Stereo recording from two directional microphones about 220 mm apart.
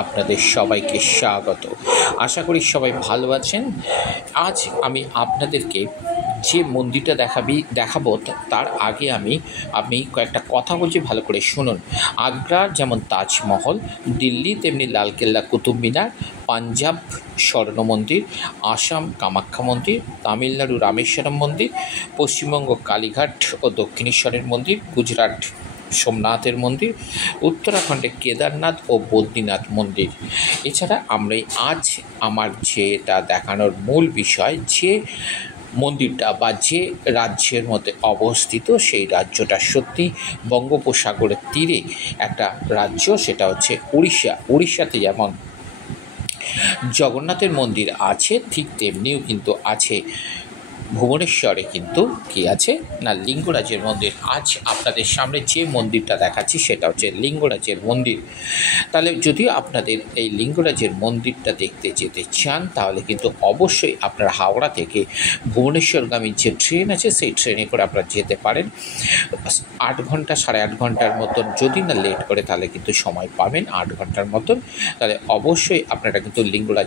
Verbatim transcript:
আপনাদের সবাইকে স্বাগত। আশা করি সবাই ভালো আছেন। আজ আমি আপনাদেরকে যে মন্দিরটা দেখাবি দেখাবো তার আগে আমি আমি কয়েকটা কথা বলছি, ভালো করে শুনুন। আগ্রার যেমন তাজমহল, দিল্লি তেমনি লালকেল্লা, কুতুব মিনার, পাঞ্জাব স্বর্ণ মন্দির, আসাম কামাখ্যা মন্দির, তামিলনাড়ু রামেশ্বরম মন্দির, পশ্চিমবঙ্গ কালীঘাট ও দক্ষিণেশ্বরের মন্দির, গুজরাট সোমনাথের মন্দির, উত্তরাখণ্ডে কেদারনাথ ও বদ্রীনাথ মন্দির। এছাড়া আমরা আজ আমার যেটা দেখানোর মূল বিষয়, যে মন্দিরটা বা যে রাজ্যের মধ্যে অবস্থিত সেই রাজ্যটা সত্যি বঙ্গোপসাগরের তীরে একটা রাজ্য, সেটা হচ্ছে উড়িষ্যা। উড়িষ্যাতে যেমন জগন্নাথের মন্দির আছে, ঠিক তেমনিও কিন্তু আছে ভুবনেশ্বরে কিন্তু কি আছে না লিঙ্গরাজের মন্দির। আজ আপনাদের সামনে যে মন্দিরটা দেখাচ্ছি সেটা হচ্ছে লিঙ্গরাজের মন্দির। তাহলে যদি আপনাদের এই লিঙ্গরাজের মন্দিরটা দেখতে যেতে চান তাহলে কিন্তু অবশ্যই আপনারা হাওড়া থেকে ভুবনেশ্বরগামী যে ট্রেন আছে সেই ট্রেনে করে আপনারা যেতে পারেন। আট ঘন্টা সাড়ে আট ঘন্টার মতন, যদি না লেট করে তাহলে কিন্তু সময় পাবেন আট ঘন্টার মতন। তাহলে অবশ্যই আপনারা কিন্তু লিঙ্গরাজ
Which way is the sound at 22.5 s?
60° left (ahead or behind).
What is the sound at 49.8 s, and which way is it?
Speech, 10° left (ahead or behind).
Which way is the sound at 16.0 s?
65° left (ahead or behind).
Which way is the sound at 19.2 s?
65° left (ahead or behind).